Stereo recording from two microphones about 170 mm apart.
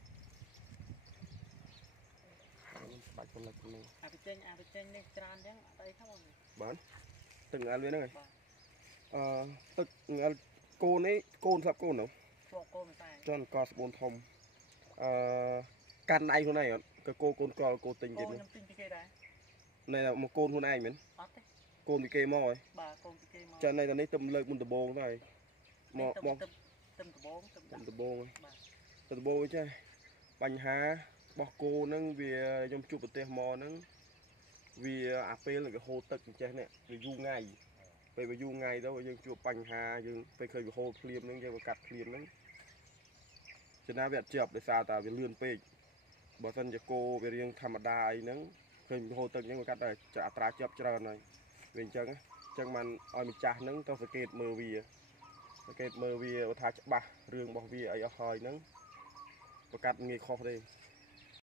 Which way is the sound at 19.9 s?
70° right (ahead or behind).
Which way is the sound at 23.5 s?
60° right (ahead or behind).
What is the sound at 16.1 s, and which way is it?
Speech, 75° right (ahead or behind).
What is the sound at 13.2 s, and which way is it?
Speech, 70° right (ahead or behind).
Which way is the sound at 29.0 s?
60° right (ahead or behind).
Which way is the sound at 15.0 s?
80° right.